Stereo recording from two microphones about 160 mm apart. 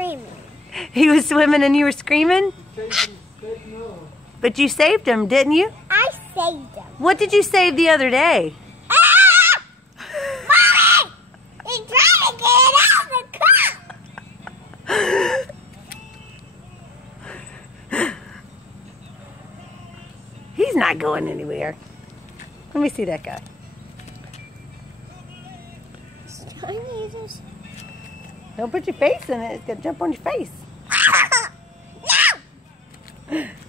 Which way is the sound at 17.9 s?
10° left (ahead or behind).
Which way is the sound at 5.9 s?
15° right (ahead or behind).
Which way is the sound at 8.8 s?
10° right (ahead or behind).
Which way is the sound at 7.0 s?
Centre (ahead or behind).